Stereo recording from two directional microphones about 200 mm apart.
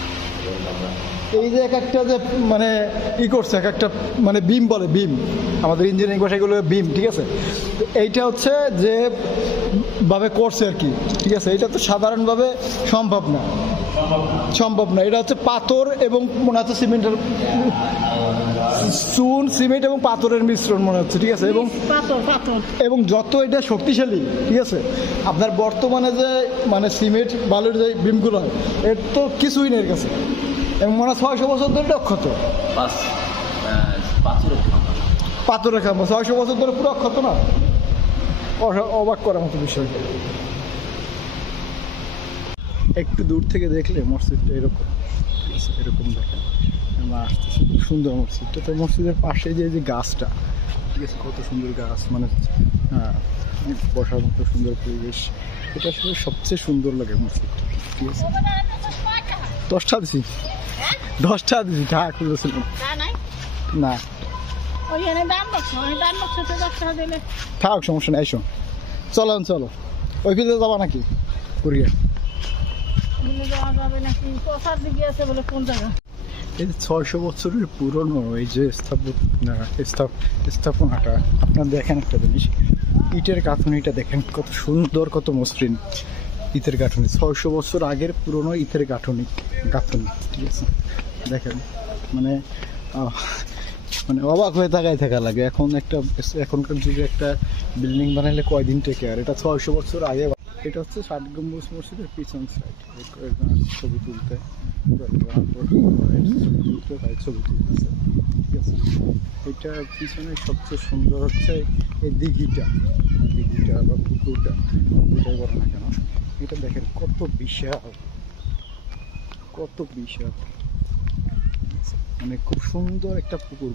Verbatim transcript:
এই যে এক একটা যে মানে ই করছে এক একটা মানে বিম বলে বিম, আমাদের ইঞ্জিনিয়ারিং ভাষাগুলো বিম, ঠিক আছে। এইটা হচ্ছে যে ভাবে করছে আর কি, ঠিক আছে। এটা তো সাধারণভাবে সম্ভব না, সম্ভব না। এটা হচ্ছে পাথর এবং মনে হচ্ছে সিমেন্টের, চুন সিমেন্ট এবং পাথরের মিশ্রণ মনে হচ্ছে, ঠিক আছে। এবং এবং যত এটা শক্তিশালী, ঠিক আছে। আপনার বর্তমানে যে মানে সিমেন্ট বালুর যে বিমগুলো হয় এর তো কিছুই নেই এর কাছে, এবং মনে হয় ছয়শো বছর ধরে অক্ষত, পাথরের খাম্বা ছয়শো বছর ধরে পুরো অক্ষত না, অবাক করার মতো বিষয়। একটু দূর থেকে দেখলে মসজিদটা এরকম, এরকম দেখেন আমরা আসতেছি, খুব সুন্দর মসজিদটা। তো মসজিদের পাশে যে যে গাছটা, ঠিক আছে, কত সুন্দর গাছ, মানে হ্যাঁ বসার মতো সুন্দর পরিবেশ, এটা আসলে সবচেয়ে সুন্দর লাগে মসজিদটা, ঠিক আছে। দশটা দিছি, দশটা দিছি, থাক বলেছিলাম না, থাক সমস্যা নেই, এসো চলো চলো। ওই ফিল্ডে যাবা নাকি কুড়িয়ে? এই যে ছয়শো বছরের পুরনো এই যে স্থাপনাটা আপনার দেখেন একটা জিনিস, ইটের গাঁথনিটা দেখেন কত সুন্দর, কত মসৃণ ইটের গাঁথনি, ছয়শো বছর আগের পুরনো ইটের গাঁথনি গাঁথনি ঠিক আছে। দেখেন মানে মানে অবাক হয়ে তাকায় থাকা লাগে। এখন একটা এখনকার যুগে একটা বিল্ডিং বানাইলে কয়দিন টেকে, আর এটা ছয়শো বছর আগে। এটা হচ্ছে ষাট গম্বুজ মসজিদের পিছন সাইড, ছবি তুলতে তুলতে তাই ছবি তুলতেছে, ঠিক আছে। এটা পিছনে সবচেয়ে সুন্দর হচ্ছে এই দিঘিটা, দিঘিটা বা পুকুরটা যেটাই বলে না কেন, এটা দেখেন কত বিশাল, কত বিশাল, মানে খুব সুন্দর একটা পুকুর।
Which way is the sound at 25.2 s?
15° left (ahead or behind).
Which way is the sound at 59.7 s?
5° left (ahead or behind).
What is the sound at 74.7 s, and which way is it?
Speech, 45° left (ahead or behind).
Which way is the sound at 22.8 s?
35° left (ahead or behind).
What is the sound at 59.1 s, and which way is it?
Hubbub, 55° right (ahead or behind).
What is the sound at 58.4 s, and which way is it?
Speech, 60° right (ahead or behind).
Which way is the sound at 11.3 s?
10° left (ahead or behind).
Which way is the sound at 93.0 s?
15° left (ahead or behind).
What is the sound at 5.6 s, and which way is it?
A man's voice, 10° left (ahead or behind).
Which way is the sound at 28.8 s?
10° left (ahead or behind).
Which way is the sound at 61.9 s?
10° left (ahead or behind).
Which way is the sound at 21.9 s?
35° right (ahead or behind).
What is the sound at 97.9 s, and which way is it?
Speech, 5° left (ahead or behind).